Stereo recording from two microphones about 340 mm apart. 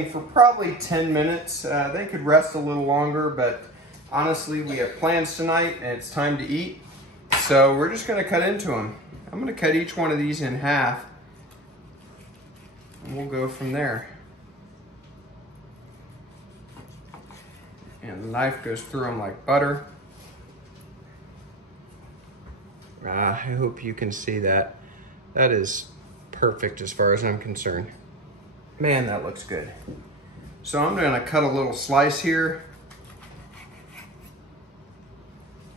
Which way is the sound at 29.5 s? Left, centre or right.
Centre.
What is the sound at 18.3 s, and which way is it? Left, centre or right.
Speech, centre.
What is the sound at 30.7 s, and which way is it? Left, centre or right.
Speech, centre.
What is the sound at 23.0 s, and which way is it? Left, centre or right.
Speech, right.